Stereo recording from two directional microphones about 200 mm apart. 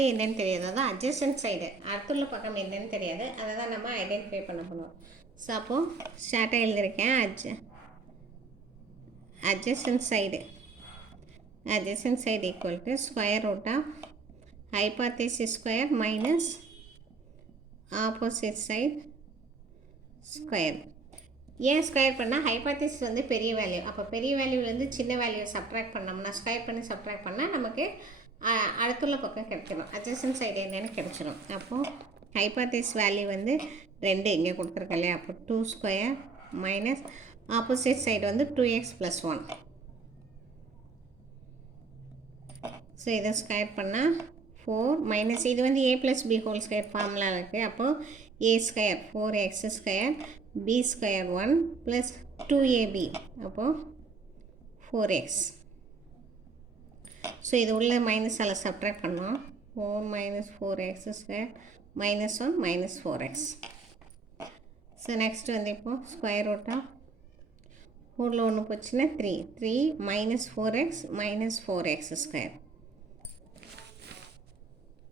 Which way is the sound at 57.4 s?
40° right (ahead or behind).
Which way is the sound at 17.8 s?
40° right (ahead or behind).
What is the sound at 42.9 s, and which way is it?
Speech, 35° right (ahead or behind).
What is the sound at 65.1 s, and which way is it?
Speech, 35° right (ahead or behind).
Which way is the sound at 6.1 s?
35° right (ahead or behind).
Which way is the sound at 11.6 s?
35° right (ahead or behind).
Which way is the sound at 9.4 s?
35° right (ahead or behind).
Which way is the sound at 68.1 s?
40° right (ahead or behind).